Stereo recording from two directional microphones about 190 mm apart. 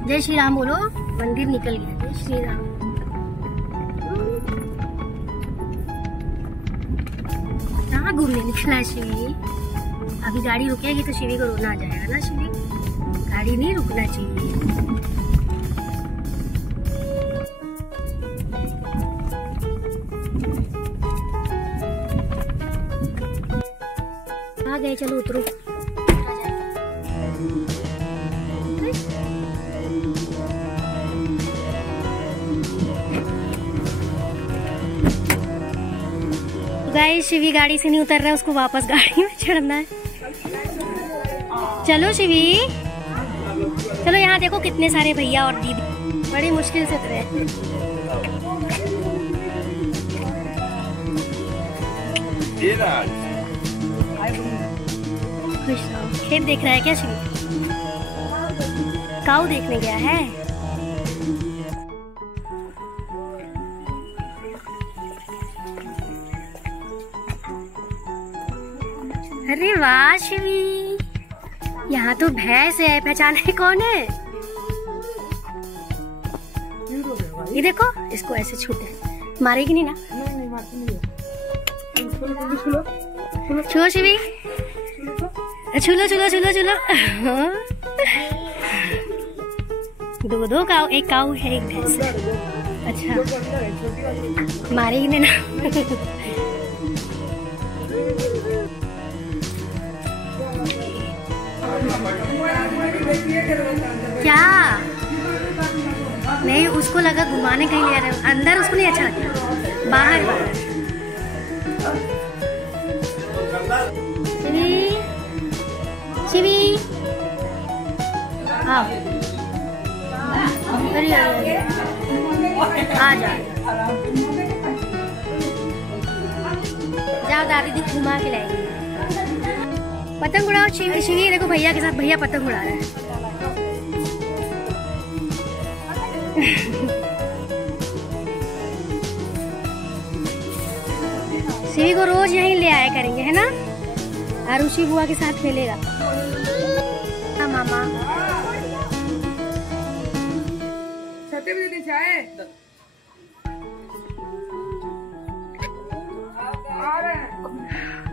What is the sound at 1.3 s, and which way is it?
Speech, centre (ahead or behind).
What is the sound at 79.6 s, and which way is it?
Speech, centre (ahead or behind).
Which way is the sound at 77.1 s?
5° right (ahead or behind).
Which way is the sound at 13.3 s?
Centre (ahead or behind).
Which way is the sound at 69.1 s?
10° right (ahead or behind).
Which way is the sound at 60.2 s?
Centre (ahead or behind).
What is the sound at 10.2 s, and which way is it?
Speech, centre (ahead or behind).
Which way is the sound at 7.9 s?
Centre (ahead or behind).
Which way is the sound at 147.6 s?
Centre (ahead or behind).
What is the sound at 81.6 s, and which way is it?
Music, 25° right (ahead or behind).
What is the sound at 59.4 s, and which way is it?
Speech, 5° left (ahead or behind).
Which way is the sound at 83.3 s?
5° right (ahead or behind).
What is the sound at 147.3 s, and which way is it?
Music, 15° right (ahead or behind).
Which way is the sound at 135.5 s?
Centre (ahead or behind).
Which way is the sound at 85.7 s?
Centre (ahead or behind).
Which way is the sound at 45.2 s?
Centre (ahead or behind).